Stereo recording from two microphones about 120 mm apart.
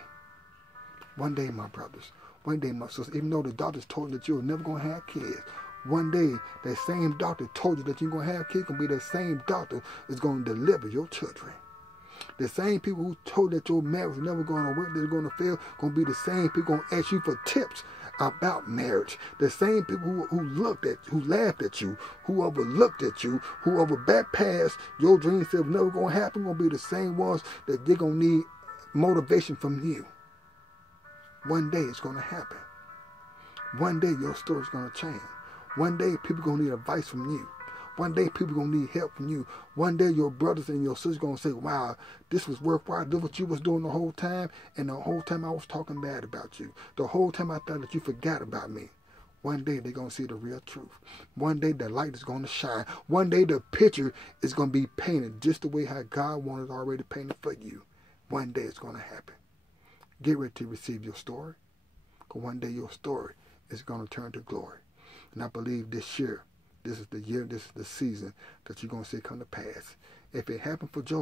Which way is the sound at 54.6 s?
45° right (ahead or behind).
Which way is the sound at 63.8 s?
40° right (ahead or behind).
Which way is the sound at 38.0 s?
35° right (ahead or behind).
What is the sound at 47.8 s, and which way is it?
Speech, 55° right (ahead or behind).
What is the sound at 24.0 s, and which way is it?
Speech, 45° right (ahead or behind).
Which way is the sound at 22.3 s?
55° right (ahead or behind).